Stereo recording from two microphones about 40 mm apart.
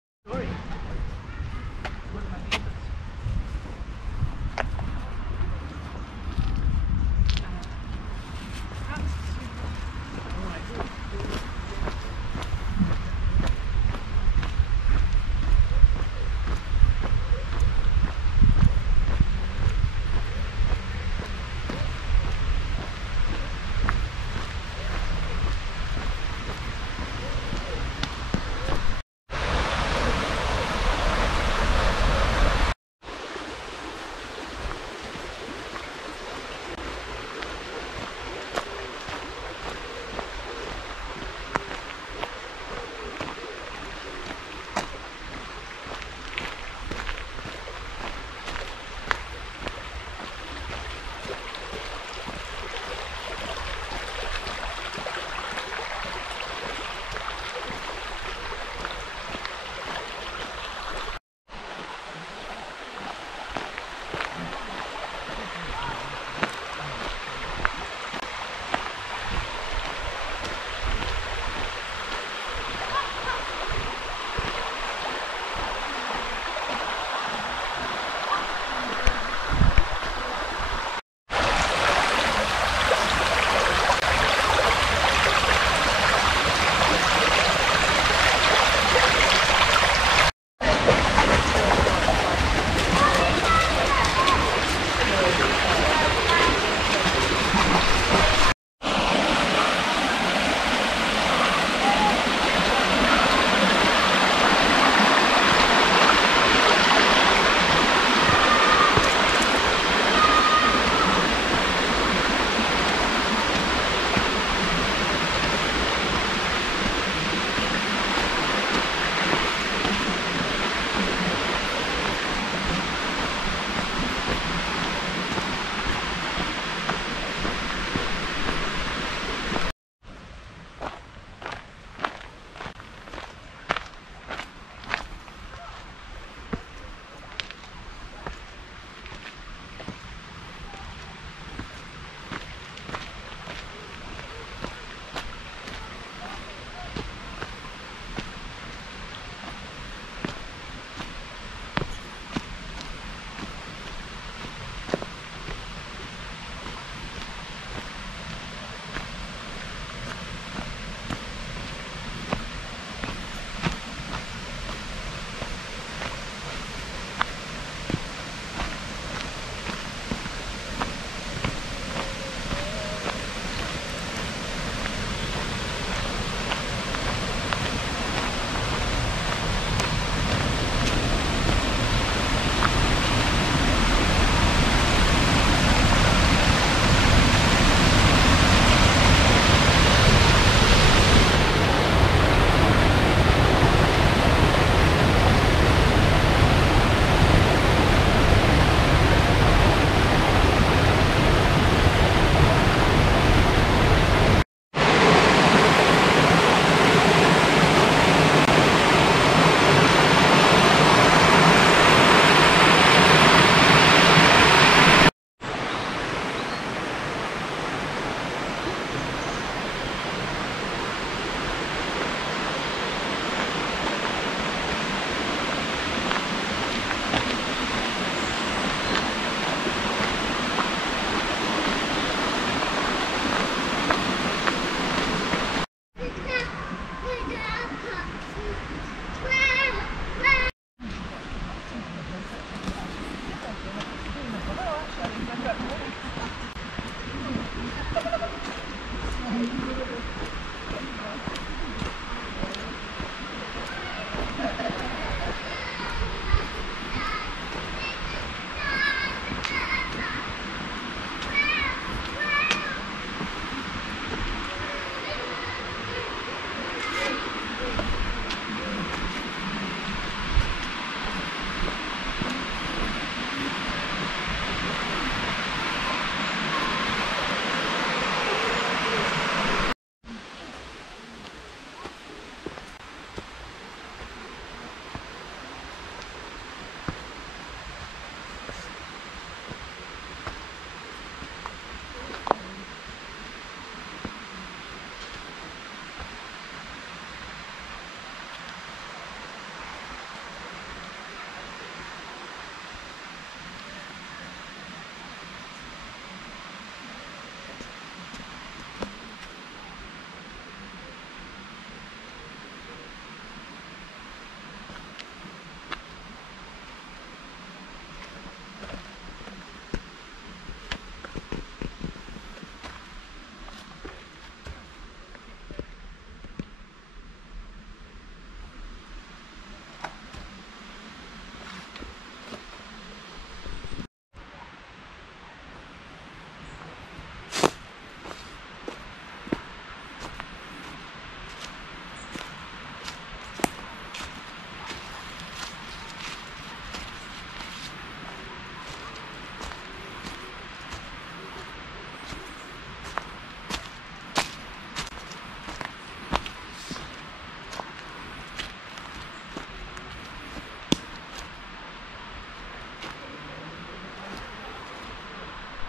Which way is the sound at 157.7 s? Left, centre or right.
Left.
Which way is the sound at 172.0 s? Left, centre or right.
Centre.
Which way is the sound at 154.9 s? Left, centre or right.
Centre.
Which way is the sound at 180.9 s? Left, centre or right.
Left.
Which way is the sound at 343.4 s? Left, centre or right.
Centre.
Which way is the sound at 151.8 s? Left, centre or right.
Centre.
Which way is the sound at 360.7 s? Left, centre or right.
Centre.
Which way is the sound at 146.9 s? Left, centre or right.
Centre.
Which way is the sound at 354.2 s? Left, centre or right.
Centre.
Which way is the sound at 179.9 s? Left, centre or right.
Left.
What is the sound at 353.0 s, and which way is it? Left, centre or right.
Walk, centre.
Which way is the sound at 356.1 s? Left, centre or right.
Centre.